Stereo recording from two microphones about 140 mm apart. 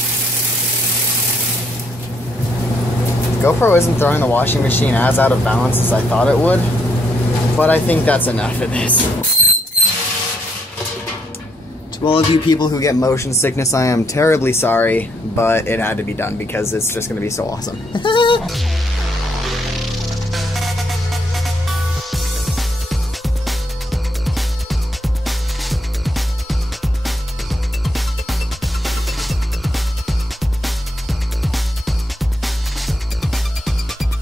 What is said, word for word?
GoPro isn't throwing the washing machine as out of balance as I thought it would, but I think that's enough in this. To all of you people who get motion sickness, I am terribly sorry, but it had to be done because it's just going to be so awesome.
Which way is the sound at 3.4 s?
15° left (ahead or behind).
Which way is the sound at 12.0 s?
40° left (ahead or behind).